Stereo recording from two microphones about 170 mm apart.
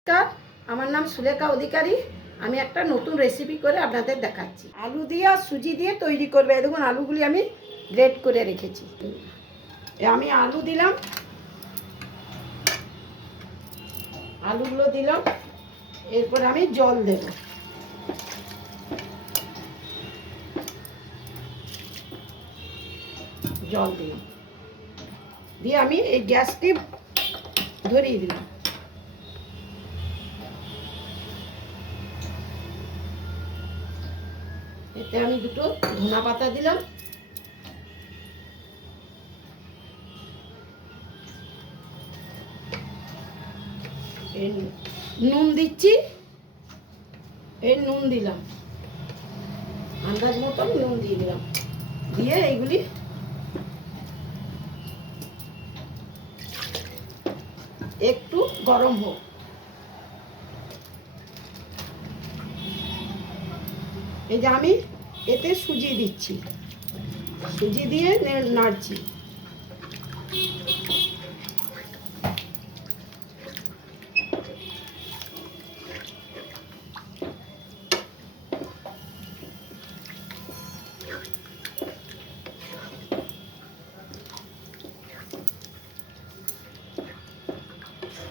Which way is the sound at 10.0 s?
45° right (ahead or behind).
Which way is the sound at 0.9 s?
Centre (ahead or behind).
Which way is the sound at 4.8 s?
15° right (ahead or behind).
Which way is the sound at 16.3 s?
50° right (ahead or behind).